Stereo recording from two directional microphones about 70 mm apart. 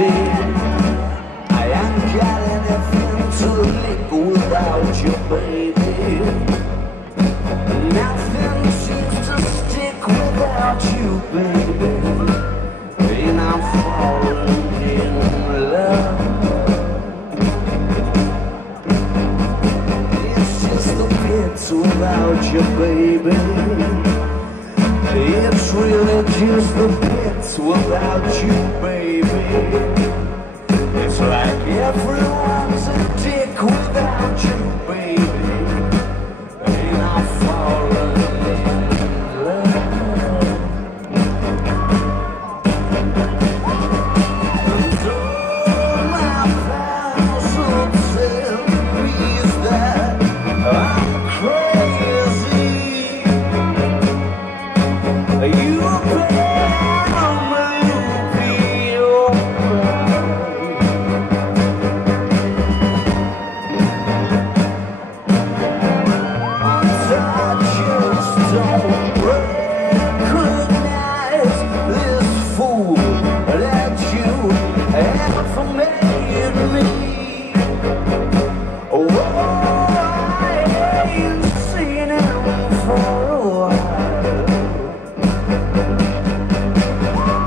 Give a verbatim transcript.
I ain't got anything to live without you, baby. Nothing seems to stick without you, baby. And I'm falling in love. It's just a bit without you, baby. It's really just a bit without you, baby. It's like everyone's a dick without you, baby. And I'm falling in love. And all my pals will tell me is that I'm crazy. You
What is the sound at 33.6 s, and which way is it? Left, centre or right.
Music, left.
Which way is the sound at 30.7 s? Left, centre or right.
Left.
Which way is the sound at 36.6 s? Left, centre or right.
Left.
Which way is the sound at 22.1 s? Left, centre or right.
Left.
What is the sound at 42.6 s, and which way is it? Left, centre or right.
Music, left.